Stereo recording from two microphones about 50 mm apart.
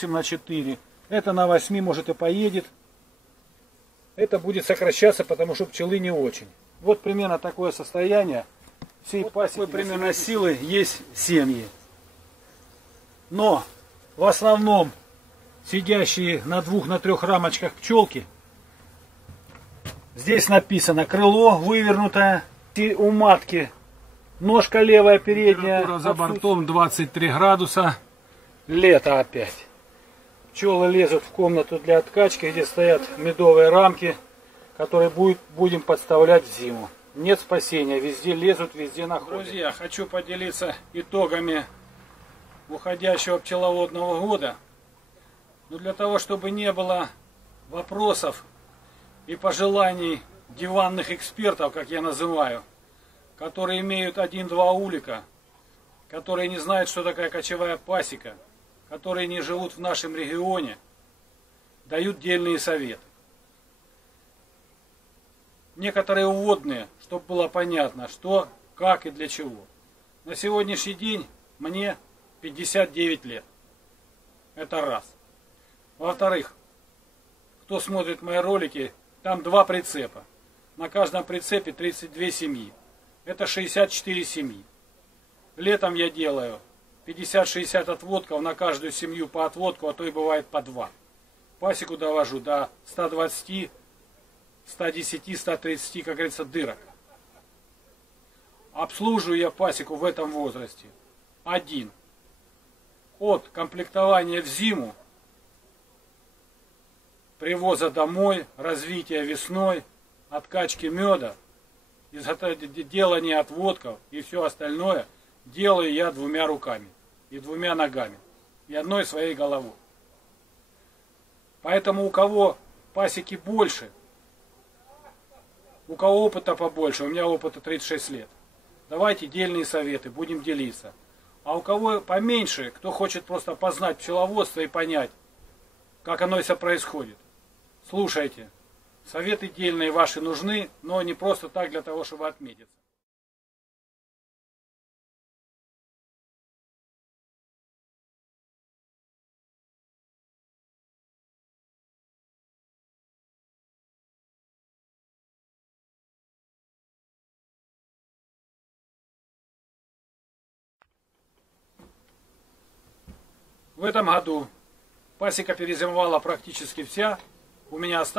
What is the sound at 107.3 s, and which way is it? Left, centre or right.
A man's voice, left.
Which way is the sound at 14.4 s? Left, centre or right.
Right.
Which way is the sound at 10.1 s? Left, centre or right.
Centre.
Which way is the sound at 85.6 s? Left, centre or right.
Left.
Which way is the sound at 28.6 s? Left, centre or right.
Centre.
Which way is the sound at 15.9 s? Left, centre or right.
Right.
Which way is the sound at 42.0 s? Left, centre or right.
Centre.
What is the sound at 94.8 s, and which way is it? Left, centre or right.
Speech, left.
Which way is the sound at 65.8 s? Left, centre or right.
Left.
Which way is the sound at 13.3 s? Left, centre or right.
Centre.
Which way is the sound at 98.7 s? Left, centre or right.
Centre.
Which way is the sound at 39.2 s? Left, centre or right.
Centre.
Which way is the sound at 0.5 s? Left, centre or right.
Centre.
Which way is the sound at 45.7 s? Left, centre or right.
Centre.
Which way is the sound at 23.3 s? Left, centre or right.
Right.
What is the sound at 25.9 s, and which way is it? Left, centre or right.
Speech, centre.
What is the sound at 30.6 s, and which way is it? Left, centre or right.
Speech, right.